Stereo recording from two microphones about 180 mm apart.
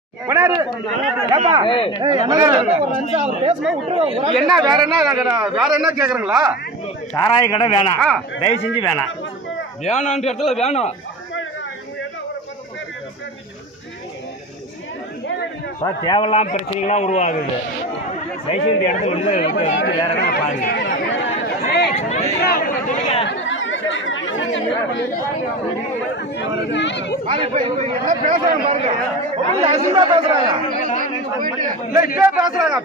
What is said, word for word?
என்ன வேற என்ன வேற என்ன கேக்குறீங்களா? சாராய கடை வேணாம், தயவு செஞ்சு வேணாம். வேணான்ற இடத்துல வேணாம். தேவையில்லாம பிரச்சனைகள்லாம் உருவாகுது. தயவு செஞ்சு இடத்துல வந்து வேற என்ன பாருங்க. பேசுறாங்க பாருங்க, பேசுறாங்க.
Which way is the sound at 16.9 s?
40° left (ahead or behind).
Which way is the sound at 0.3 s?
15° right (ahead or behind).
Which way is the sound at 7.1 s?
15° left (ahead or behind).